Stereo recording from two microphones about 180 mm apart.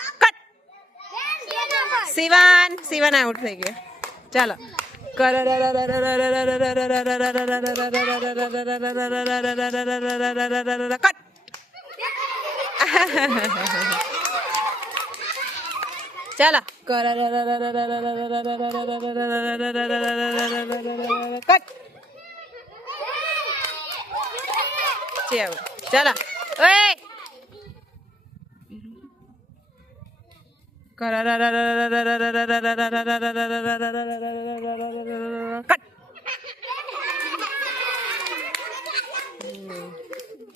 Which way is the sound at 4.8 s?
Centre (ahead or behind).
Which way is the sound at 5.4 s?
20° right (ahead or behind).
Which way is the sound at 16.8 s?
25° right (ahead or behind).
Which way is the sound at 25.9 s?
Centre (ahead or behind).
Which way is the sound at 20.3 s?
5° left (ahead or behind).